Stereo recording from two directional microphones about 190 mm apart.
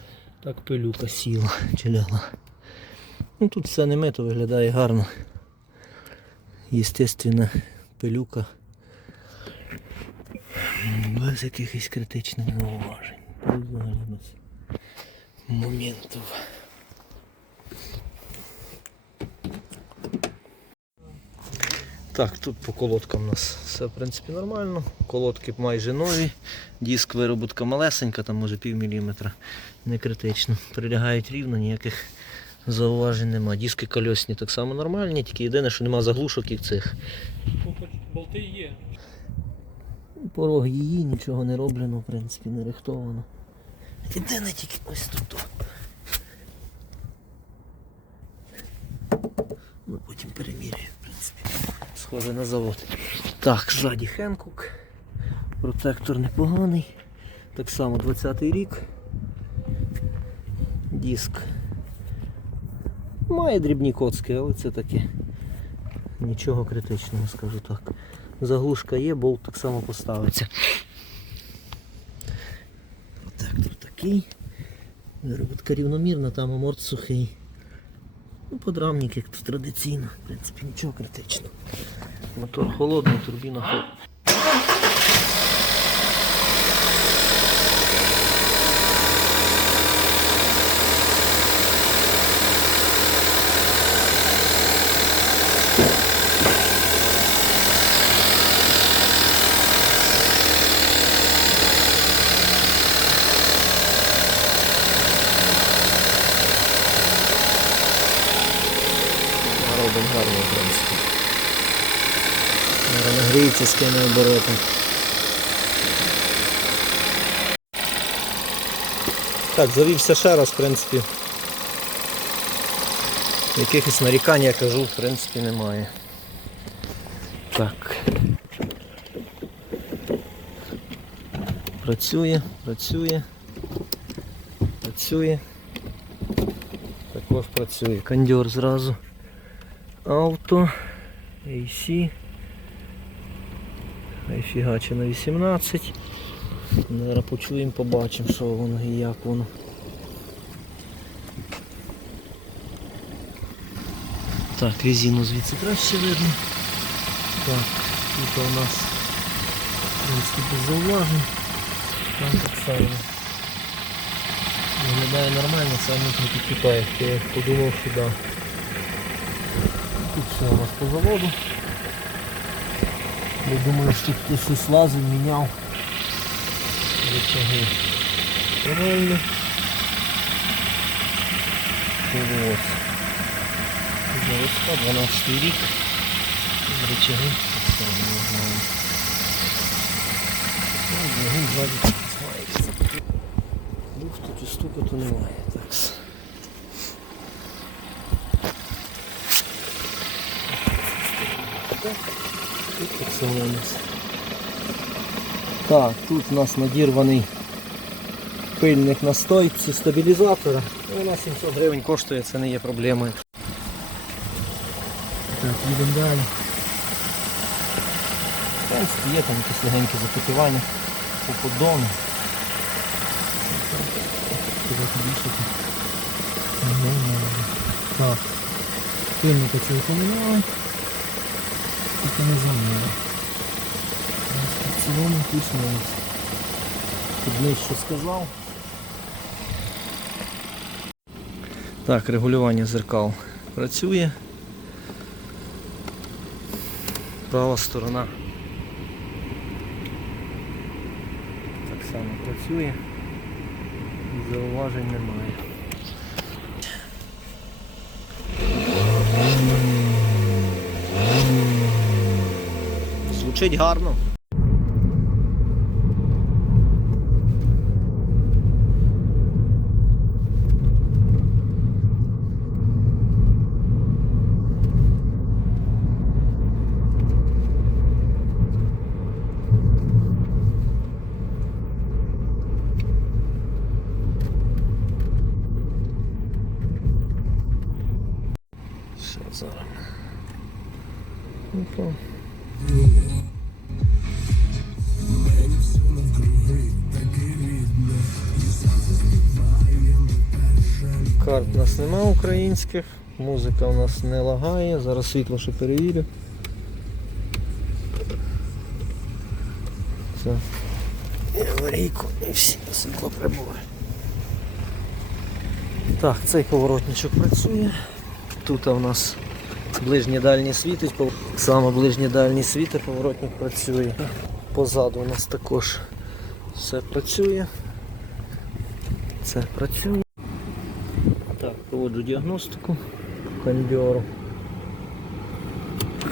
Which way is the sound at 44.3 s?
5° left (ahead or behind).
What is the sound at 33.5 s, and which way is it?
Speech, 30° left (ahead or behind).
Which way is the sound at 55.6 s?
25° left (ahead or behind).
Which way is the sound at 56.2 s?
40° left (ahead or behind).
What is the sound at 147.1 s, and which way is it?
Speech, 45° left (ahead or behind).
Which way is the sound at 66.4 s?
20° left (ahead or behind).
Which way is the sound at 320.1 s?
20° left (ahead or behind).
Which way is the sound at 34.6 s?
15° left (ahead or behind).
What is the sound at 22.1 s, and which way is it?
Speech, 15° left (ahead or behind).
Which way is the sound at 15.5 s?
40° left (ahead or behind).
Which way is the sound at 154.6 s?
35° left (ahead or behind).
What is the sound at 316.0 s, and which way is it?
Speech, 10° left (ahead or behind).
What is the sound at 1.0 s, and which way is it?
Speech, 25° right (ahead or behind).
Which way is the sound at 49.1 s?
55° left (ahead or behind).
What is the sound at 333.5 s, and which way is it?
Speech, 15° left (ahead or behind).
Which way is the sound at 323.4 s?
15° left (ahead or behind).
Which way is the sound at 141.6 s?
10° left (ahead or behind).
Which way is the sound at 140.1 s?
10° right (ahead or behind).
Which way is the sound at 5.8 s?
10° right (ahead or behind).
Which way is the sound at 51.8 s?
5° left (ahead or behind).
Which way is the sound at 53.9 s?
20° left (ahead or behind).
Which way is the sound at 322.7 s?
Centre (ahead or behind).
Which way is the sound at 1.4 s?
5° right (ahead or behind).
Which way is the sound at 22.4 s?
10° left (ahead or behind).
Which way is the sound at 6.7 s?
20° right (ahead or behind).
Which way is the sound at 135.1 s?
10° left (ahead or behind).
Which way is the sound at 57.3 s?
35° left (ahead or behind).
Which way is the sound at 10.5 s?
40° left (ahead or behind).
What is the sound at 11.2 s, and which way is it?
Speech, 15° left (ahead or behind).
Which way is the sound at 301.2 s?
10° left (ahead or behind).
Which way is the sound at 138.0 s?
Centre (ahead or behind).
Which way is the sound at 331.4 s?
35° left (ahead or behind).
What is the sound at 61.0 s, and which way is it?
Speech, 25° left (ahead or behind).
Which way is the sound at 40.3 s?
15° right (ahead or behind).